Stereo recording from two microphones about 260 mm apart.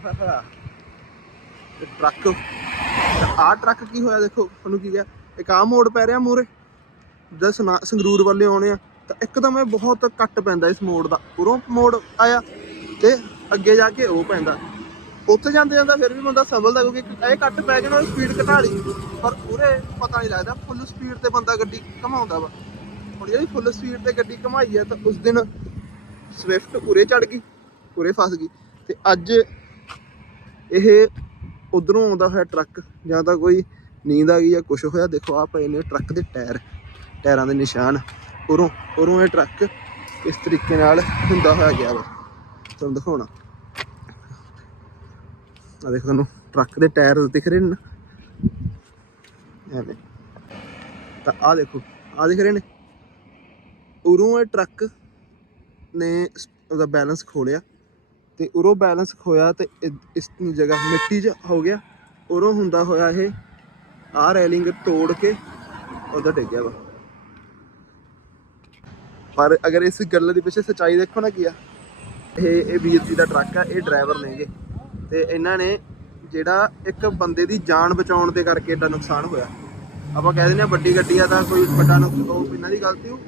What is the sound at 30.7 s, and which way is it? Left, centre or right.
Speech, centre.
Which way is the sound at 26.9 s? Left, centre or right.
Centre.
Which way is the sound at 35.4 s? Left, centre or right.
Right.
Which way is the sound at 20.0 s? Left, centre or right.
Centre.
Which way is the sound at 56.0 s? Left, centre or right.
Centre.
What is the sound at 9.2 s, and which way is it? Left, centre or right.
Speech, centre.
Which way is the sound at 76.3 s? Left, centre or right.
Centre.